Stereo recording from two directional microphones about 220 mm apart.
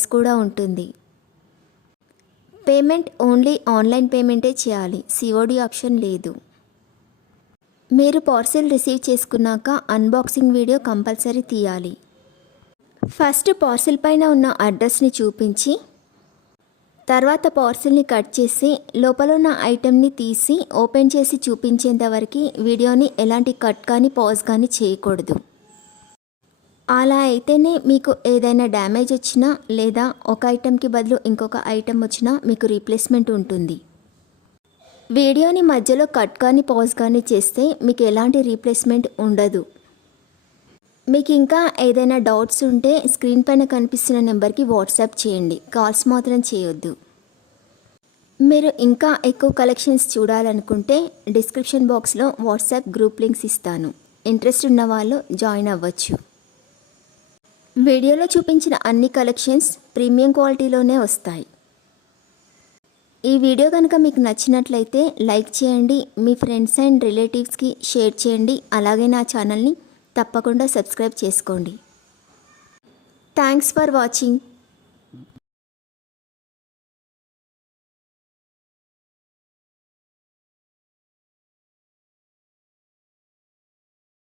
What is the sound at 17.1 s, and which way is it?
A woman's voice, 50° left (ahead or behind).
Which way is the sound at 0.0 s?
50° left (ahead or behind).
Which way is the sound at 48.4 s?
50° left (ahead or behind).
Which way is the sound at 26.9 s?
50° left (ahead or behind).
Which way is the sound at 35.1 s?
50° left (ahead or behind).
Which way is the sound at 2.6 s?
50° left (ahead or behind).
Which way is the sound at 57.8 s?
55° left (ahead or behind).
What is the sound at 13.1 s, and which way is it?
A woman's voice, 50° left (ahead or behind).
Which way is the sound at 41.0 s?
50° left (ahead or behind).